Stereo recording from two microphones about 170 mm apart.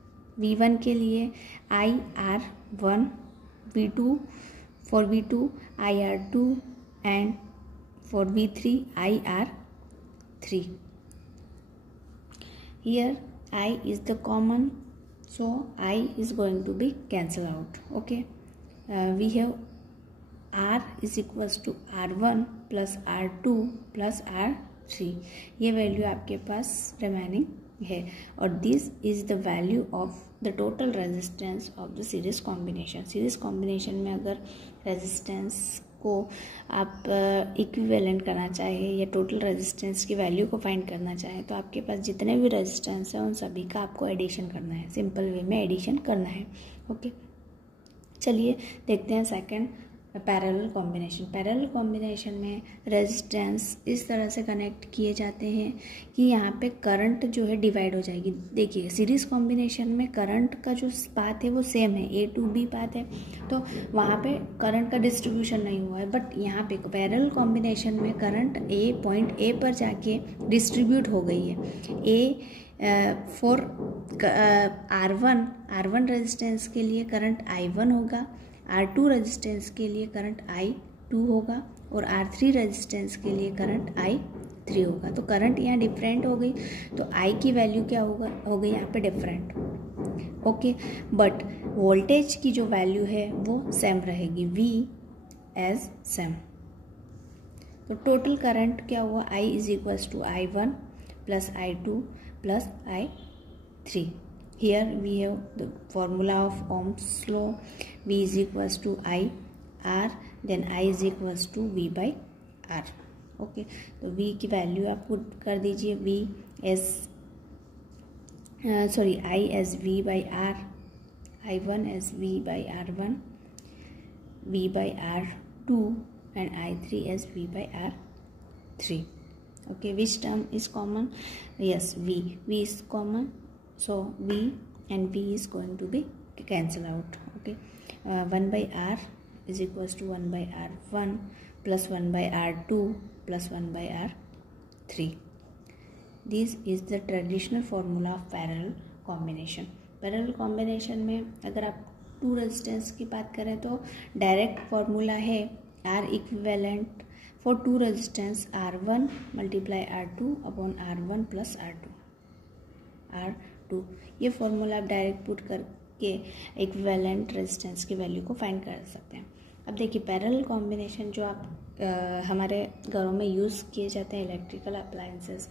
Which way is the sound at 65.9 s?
50° right (ahead or behind).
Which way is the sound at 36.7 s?
45° right (ahead or behind).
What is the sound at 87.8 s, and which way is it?
A woman's voice, 55° right (ahead or behind).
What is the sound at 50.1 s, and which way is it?
A woman's voice, 55° right (ahead or behind).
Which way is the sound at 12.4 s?
40° right (ahead or behind).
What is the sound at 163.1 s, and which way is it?
A woman's voice, 50° right (ahead or behind).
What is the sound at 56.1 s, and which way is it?
A woman's voice, 50° right (ahead or behind).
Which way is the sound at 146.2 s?
50° right (ahead or behind).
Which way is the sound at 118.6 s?
50° right (ahead or behind).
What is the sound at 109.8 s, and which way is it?
A woman's voice, 50° right (ahead or behind).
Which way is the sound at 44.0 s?
45° right (ahead or behind).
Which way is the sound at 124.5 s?
50° right (ahead or behind).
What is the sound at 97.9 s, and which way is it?
A woman's voice, 55° right (ahead or behind).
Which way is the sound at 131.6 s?
40° right (ahead or behind).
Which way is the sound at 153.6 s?
50° right (ahead or behind).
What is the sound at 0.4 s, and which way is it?
A woman's voice, 50° right (ahead or behind).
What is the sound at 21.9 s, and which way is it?
A woman's voice, 50° right (ahead or behind).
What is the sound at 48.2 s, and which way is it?
A woman's voice, 45° right (ahead or behind).